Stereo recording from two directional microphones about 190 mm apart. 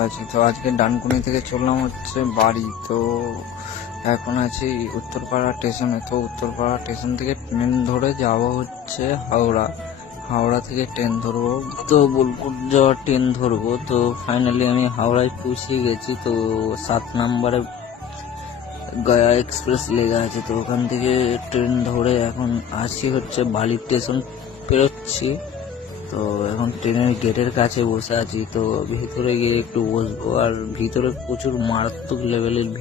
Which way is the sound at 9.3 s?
40° left (ahead or behind).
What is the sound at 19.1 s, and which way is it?
Speech, 35° left (ahead or behind).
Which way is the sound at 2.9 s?
35° left (ahead or behind).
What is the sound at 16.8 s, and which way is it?
Speech, 25° left (ahead or behind).